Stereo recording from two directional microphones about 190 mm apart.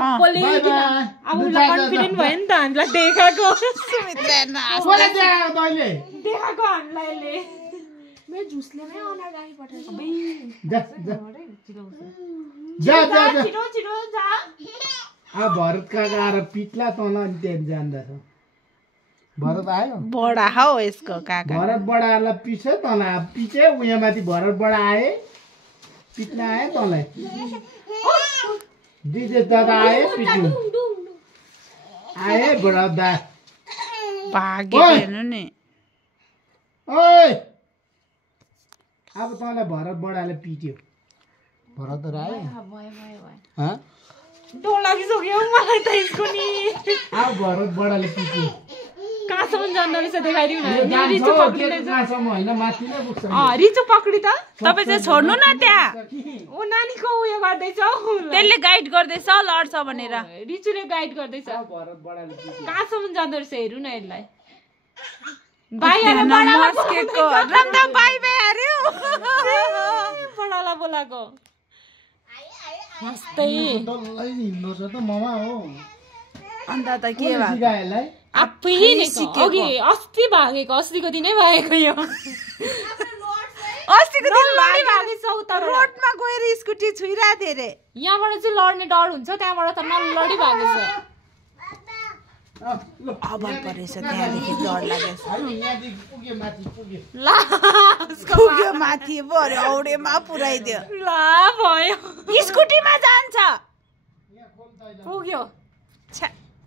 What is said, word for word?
आफूलाई कन्फिडेन्ट भयो नि त हामीलाई देखाएको देखाएको हामीलाई मेरो झुसले नै अनर गाई पठाएको जा जा जा जा छिटो छिटो जा आ भरत काका आएर पिट्ला तल अनि त्यहाँ जाँदा छ भरत आयो बडा हो यसको काका भरत बडालाई पिछे तल पिछे उहाँ माथि भरत बडा आए पिट्न आए तँलाई दिदे दादा आए पिट्नु आए बडा दा भाग्य हेर्नु नि ओइ अब तँलाई भरत बडाले पिट्यो भरत आए ह डर लागिसक्यो मलाई त यसको नि अब भरत बडाले पिट्यो कहाँसम्म जाँदो रहेछ देखाइदिउ न रिचु पक्डी कहाँसम्म हैन माथि नै पुग्छ अ रिचु पक्डी त तपाई चाहिँ छोड्नु न त्यहाँ ओ नानीको उयो गर्दै छ त्यसले गाइड गर्दैछ लड्छ भनेर रिचुले गाइड गर्दैछ भरत बडाले कहाँसम्म जाँदो रहेछ हेरु न यसलाई बाइ आएर बडा मस्केको रम्दा बाइ बाइ आर्यो बडाला बोलाको मस्तै डल्लै हिँड्नु छ त ममा हो अन्त त के भयो आफै नि ओके अस्ति भागेको अस्तिको दिनै भागेको यो अस्तिको दिन लड्ने भागेछ उता रोडमा गएर स्कुटी छुइरा थिए रे यहाँबाट चाहिँ लड्ने डर हुन्छ त्यहाँबाट त नलडी भागेछ अबर परेछ त्यहाँदेखि डर लागेछ ला पुग्यो माथि भरे औडेमा पुराइदियो ला भयो स्कुटीमा जान्छ पुग्यो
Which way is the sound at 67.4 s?
Centre (ahead or behind).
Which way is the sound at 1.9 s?
Centre (ahead or behind).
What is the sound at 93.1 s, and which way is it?
Speech, 15° right (ahead or behind).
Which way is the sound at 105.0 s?
20° right (ahead or behind).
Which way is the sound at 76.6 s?
15° right (ahead or behind).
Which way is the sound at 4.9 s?
20° left (ahead or behind).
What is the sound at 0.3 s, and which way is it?
Speech, 15° left (ahead or behind).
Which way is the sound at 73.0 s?
25° right (ahead or behind).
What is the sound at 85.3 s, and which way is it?
Speech, 15° right (ahead or behind).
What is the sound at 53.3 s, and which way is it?
A woman's voice, 10° right (ahead or behind).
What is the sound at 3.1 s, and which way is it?
A child's voice, 10° left (ahead or behind).